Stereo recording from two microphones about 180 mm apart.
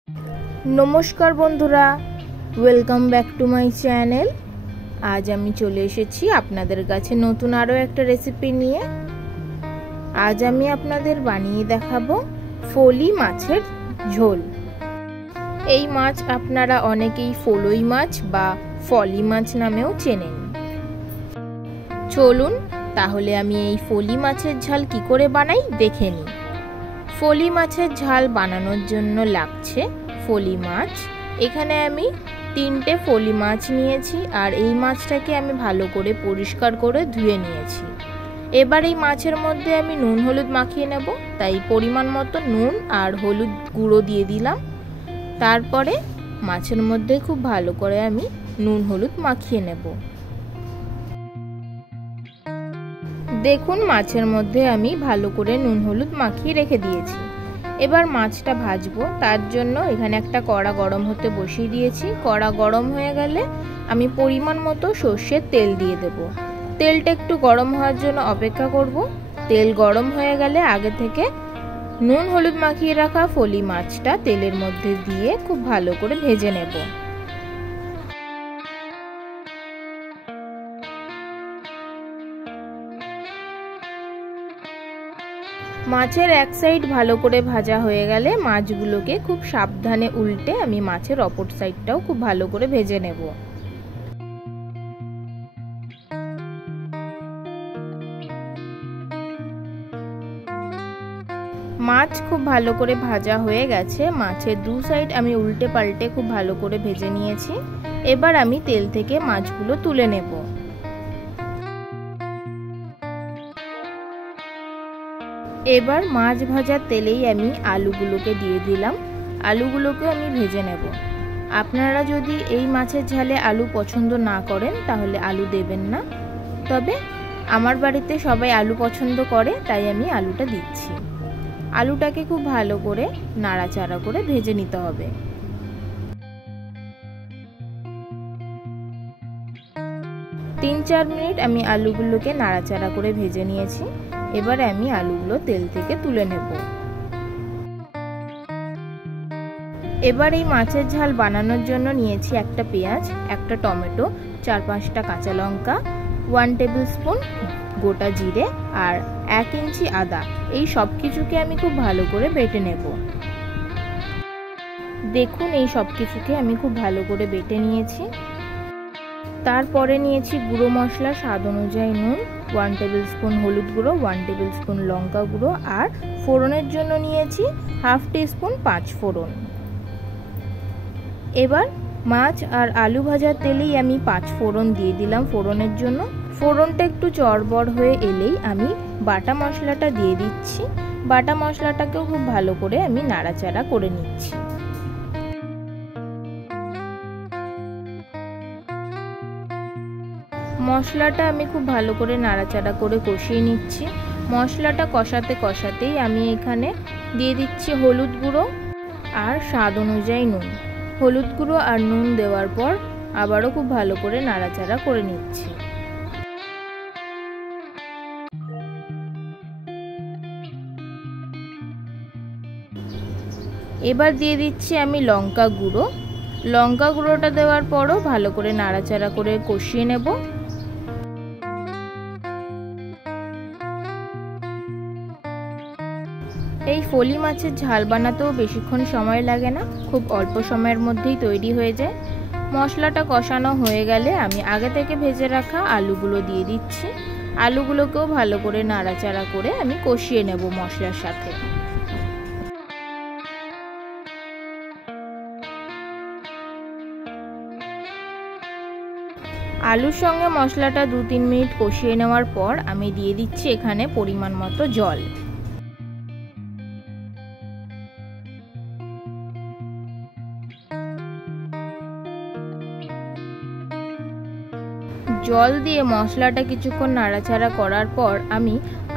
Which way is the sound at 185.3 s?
Centre (ahead or behind).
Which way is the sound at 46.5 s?
Centre (ahead or behind).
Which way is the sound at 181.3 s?
10° right (ahead or behind).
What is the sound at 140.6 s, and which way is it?
A woman's voice, 10° right (ahead or behind).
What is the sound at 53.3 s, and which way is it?
A woman's voice, 5° right (ahead or behind).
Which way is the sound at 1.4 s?
5° right (ahead or behind).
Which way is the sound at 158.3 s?
10° right (ahead or behind).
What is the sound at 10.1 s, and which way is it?
A woman's voice, 10° right (ahead or behind).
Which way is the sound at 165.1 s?
5° right (ahead or behind).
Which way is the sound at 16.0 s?
5° right (ahead or behind).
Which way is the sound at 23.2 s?
5° right (ahead or behind).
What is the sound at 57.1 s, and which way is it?
Music, 5° right (ahead or behind).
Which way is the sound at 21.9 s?
5° right (ahead or behind).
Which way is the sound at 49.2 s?
10° right (ahead or behind).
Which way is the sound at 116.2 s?
10° right (ahead or behind).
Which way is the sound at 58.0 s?
5° right (ahead or behind).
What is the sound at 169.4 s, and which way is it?
Speech, 10° right (ahead or behind).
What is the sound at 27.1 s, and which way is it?
Speech, centre (ahead or behind).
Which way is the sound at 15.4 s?
5° right (ahead or behind).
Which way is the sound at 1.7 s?
15° right (ahead or behind).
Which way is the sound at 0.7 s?
15° right (ahead or behind).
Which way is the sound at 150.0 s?
10° right (ahead or behind).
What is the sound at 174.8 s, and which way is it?
A woman's voice, 15° right (ahead or behind).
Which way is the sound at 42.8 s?
10° right (ahead or behind).